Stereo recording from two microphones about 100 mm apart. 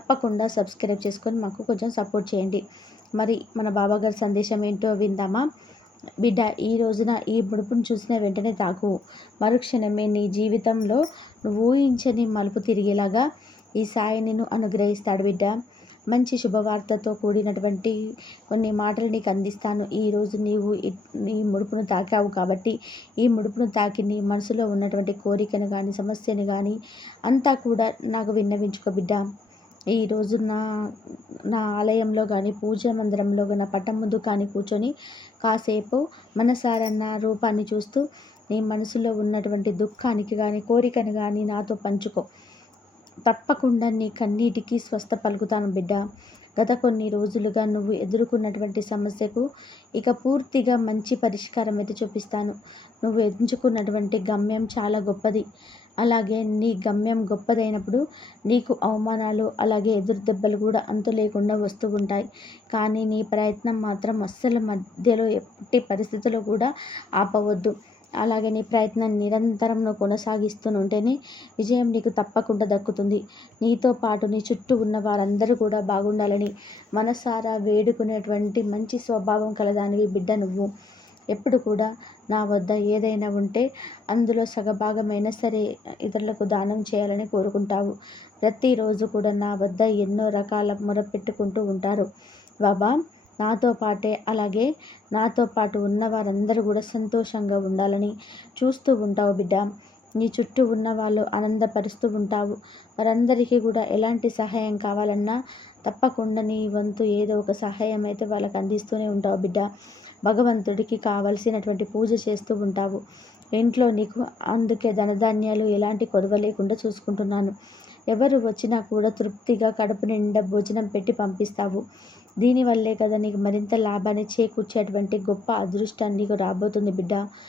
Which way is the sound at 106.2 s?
50° left (ahead or behind).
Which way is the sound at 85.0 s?
55° left (ahead or behind).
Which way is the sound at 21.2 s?
60° left (ahead or behind).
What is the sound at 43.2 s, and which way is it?
A woman's voice, 50° left (ahead or behind).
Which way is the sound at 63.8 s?
60° left (ahead or behind).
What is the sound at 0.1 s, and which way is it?
Speech, 50° left (ahead or behind).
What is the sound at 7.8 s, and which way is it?
Speech, 50° left (ahead or behind).